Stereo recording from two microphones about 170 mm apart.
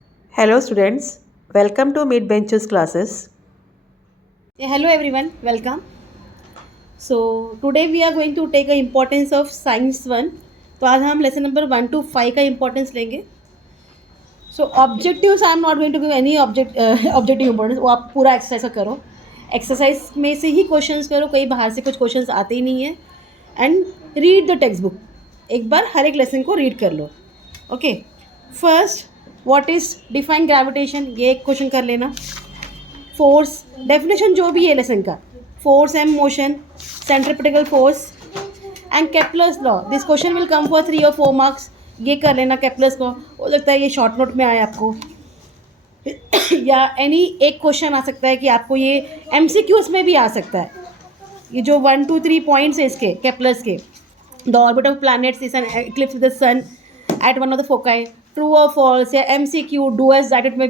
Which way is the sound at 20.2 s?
40° right (ahead or behind).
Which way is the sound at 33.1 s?
35° right (ahead or behind).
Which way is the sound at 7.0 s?
35° right (ahead or behind).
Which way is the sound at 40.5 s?
35° right (ahead or behind).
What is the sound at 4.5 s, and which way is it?
A woman's voice, 30° right (ahead or behind).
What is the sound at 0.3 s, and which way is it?
A woman's voice, 5° left (ahead or behind).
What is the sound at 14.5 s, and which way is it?
A woman's voice, 40° right (ahead or behind).